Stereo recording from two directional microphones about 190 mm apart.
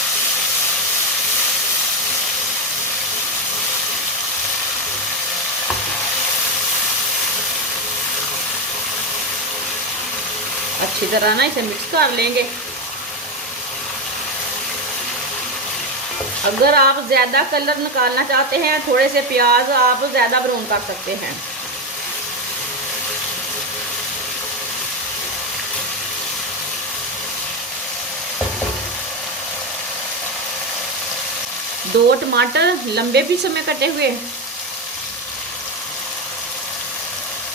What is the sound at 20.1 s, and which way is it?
Stir, 55° right (ahead or behind).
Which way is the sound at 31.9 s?
55° right (ahead or behind).